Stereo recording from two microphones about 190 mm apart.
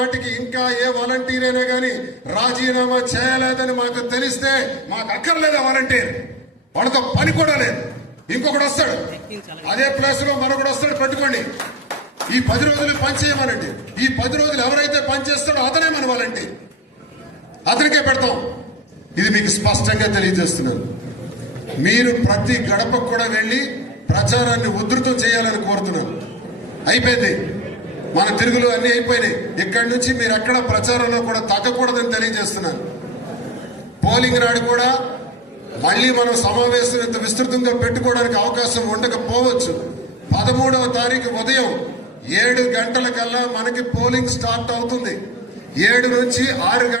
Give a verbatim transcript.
వాటికి ఇంకా ఏ వాలంటీర్ అయినా కానీ రాజీనామా చేయలేదని మాకు తెలిస్తే మాకు అక్కర్లేదా వాలంటీర్, వాడితో పని కూడా లేదు. ఇంకొకటి వస్తాడు అదే ప్లేస్ లో మరొకటి వస్తాడు, పెట్టుకోండి. ఈ పది రోజులు పనిచేయమనండి. ఈ పది రోజులు ఎవరైతే పనిచేస్తాడో అతనే మన వాలంటీర్, అతనికే పెడతాం. ఇది మీకు స్పష్టంగా తెలియజేస్తున్నారు. మీరు ప్రతి గడపకు కూడా వెళ్లి ప్రచారాన్ని ఉధృతం చేయాలని కోరుతున్నారు. అయిపోయింది, మన తిరుగులు అన్ని అయిపోయినాయి. ఇక్కడి నుంచి మీరు ఎక్కడ ప్రచారంలో కూడా తగ్గకూడదని తెలియజేస్తున్నాను. పోలింగ్ నాడు కూడా మళ్లీ మనం సమావేశం ఇంత విస్తృతంగా పెట్టుకోవడానికి అవకాశం ఉండకపోవచ్చు. పదమూడవ తారీఖు ఉదయం ఏడు గంటల కల్లా మనకి పోలింగ్ స్టార్ట్ అవుతుంది. ఏడు నుంచి ఆరు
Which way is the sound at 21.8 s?
65° left (ahead or behind).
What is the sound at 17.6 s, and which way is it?
A man's voice, 65° left (ahead or behind).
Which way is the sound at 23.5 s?
65° left (ahead or behind).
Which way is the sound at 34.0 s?
65° left (ahead or behind).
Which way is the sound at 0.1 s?
70° left (ahead or behind).